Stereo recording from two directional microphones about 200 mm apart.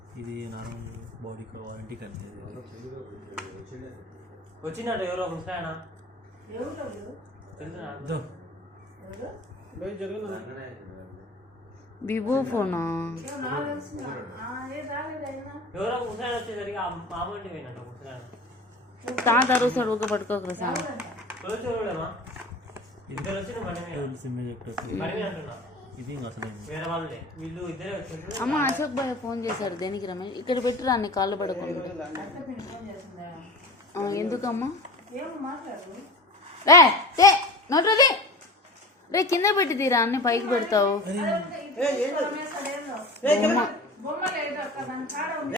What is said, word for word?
ఇది నార్మల్ బాడీకి వారంటీ కలిసి వచ్చినట్టు ఎవరో ముస్తాయనా వివో ఫోనా ఎవరో ముస్తాయన వచ్చేసరికి మామంటి పోయినట్టు ముస్తాయన తా తరుస్తాడు ఊక పట్టుకోకరా సార్ ఇద్దరు వచ్చిన ఇది అమ్మ అశోక్ భాయ్ ఫోన్ చేశాడు దేనికి రమేష్ ఇక్కడ పెట్టిరా అన్ని కాళ్ళు పడకుండా ఎందుకమ్మా నోట్రది రే కింద పెట్టి తీరా అన్ని పైకి పెడతావు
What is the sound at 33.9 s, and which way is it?
A woman's voice, 15° left (ahead or behind).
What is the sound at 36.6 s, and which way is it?
A woman's voice, 15° left (ahead or behind).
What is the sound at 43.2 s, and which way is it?
A woman's voice, 10° left (ahead or behind).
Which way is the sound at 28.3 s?
10° left (ahead or behind).